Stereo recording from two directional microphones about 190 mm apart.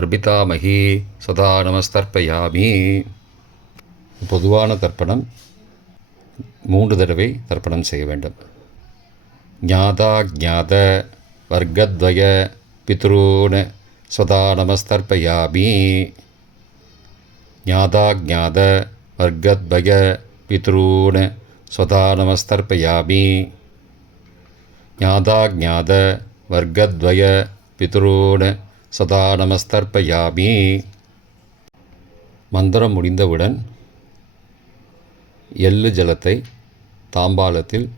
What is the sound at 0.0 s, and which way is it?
Speech, 45° right (ahead or behind).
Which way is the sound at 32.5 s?
40° right (ahead or behind).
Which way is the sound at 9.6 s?
45° right (ahead or behind).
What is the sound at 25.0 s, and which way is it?
Speech, 45° right (ahead or behind).